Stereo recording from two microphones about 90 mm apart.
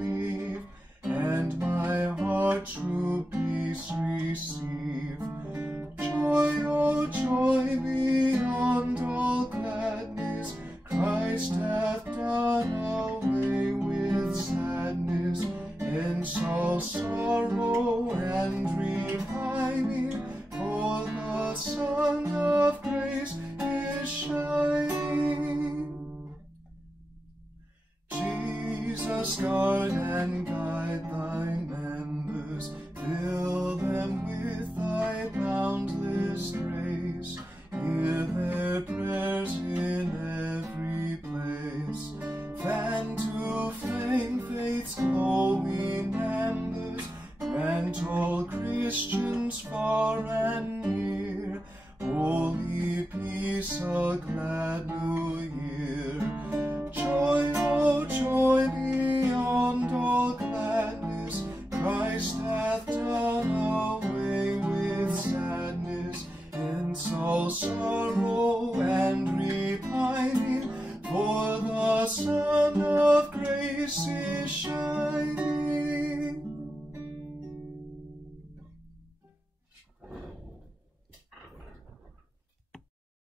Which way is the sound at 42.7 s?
20° right (ahead or behind).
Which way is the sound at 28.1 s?
15° right (ahead or behind).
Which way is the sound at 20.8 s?
10° right (ahead or behind).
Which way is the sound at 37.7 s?
30° right (ahead or behind).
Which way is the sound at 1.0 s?
20° right (ahead or behind).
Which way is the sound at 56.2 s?
20° right (ahead or behind).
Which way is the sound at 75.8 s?
15° right (ahead or behind).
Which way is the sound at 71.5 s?
15° right (ahead or behind).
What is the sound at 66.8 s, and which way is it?
Music, 15° right (ahead or behind).